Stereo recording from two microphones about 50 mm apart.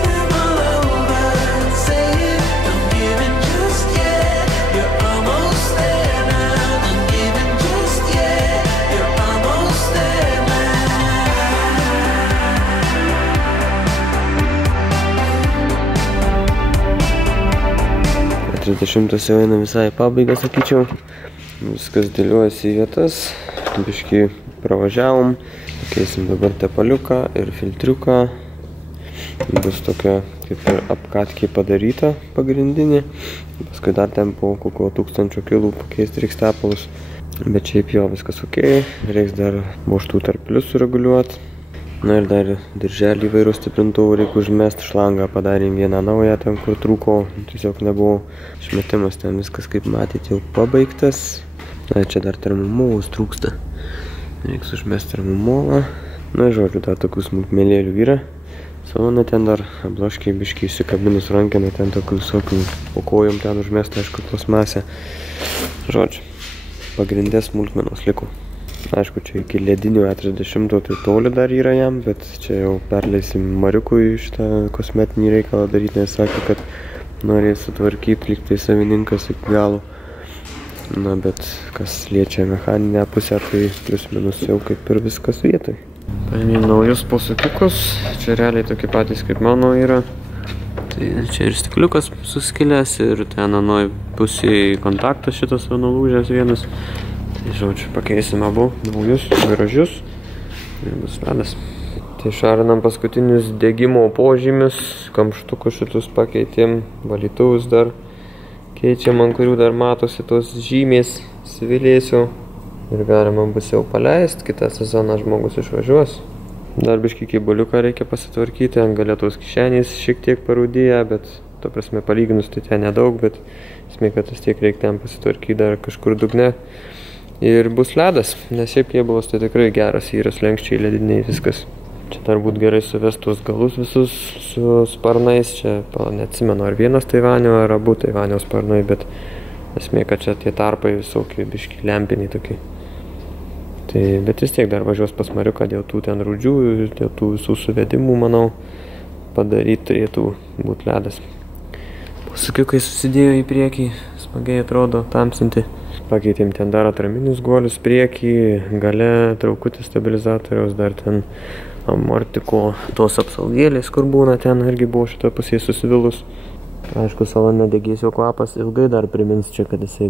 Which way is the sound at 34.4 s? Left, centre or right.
Centre.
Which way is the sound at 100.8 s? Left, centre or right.
Centre.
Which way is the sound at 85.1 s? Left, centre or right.
Right.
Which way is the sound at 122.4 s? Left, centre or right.
Right.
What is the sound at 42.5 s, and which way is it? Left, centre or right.
Speech, centre.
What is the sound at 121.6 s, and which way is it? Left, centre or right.
Speech, right.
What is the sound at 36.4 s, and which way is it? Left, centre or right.
Speech, centre.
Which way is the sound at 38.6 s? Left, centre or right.
Centre.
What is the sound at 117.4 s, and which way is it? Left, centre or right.
Speech, centre.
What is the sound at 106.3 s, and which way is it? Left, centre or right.
Speech, centre.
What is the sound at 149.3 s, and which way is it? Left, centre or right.
Speech, centre.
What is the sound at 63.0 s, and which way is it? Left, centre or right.
Speech, centre.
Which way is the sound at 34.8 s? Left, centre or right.
Centre.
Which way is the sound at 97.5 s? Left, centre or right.
Centre.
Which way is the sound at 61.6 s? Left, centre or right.
Centre.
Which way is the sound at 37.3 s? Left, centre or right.
Centre.